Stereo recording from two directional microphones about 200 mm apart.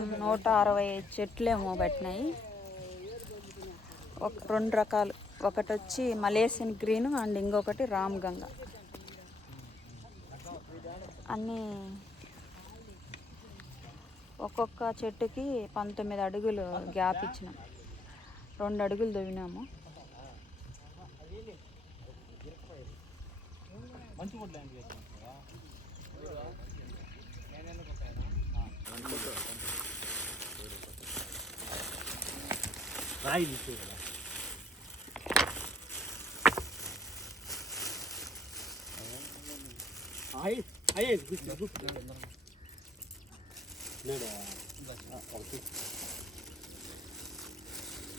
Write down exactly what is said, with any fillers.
నూట అరవై చెట్లేమో పట్టినాయి. ఒక రెండు రకాలు, ఒకటి వచ్చి మలేసియన్ గ్రీన్ అండ్ ఇంకొకటి రామ్ గంగా. అన్నీ ఒక్కొక్క చెట్టుకి పంతొమ్మిది అడుగులు గ్యాప్ ఇచ్చినాం. రెండు అడుగులు దువ్వినాము.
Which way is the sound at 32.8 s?
Centre (ahead or behind).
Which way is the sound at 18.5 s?
5° left (ahead or behind).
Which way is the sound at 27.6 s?
45° right (ahead or behind).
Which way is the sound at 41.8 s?
25° right (ahead or behind).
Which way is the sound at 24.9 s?
45° right (ahead or behind).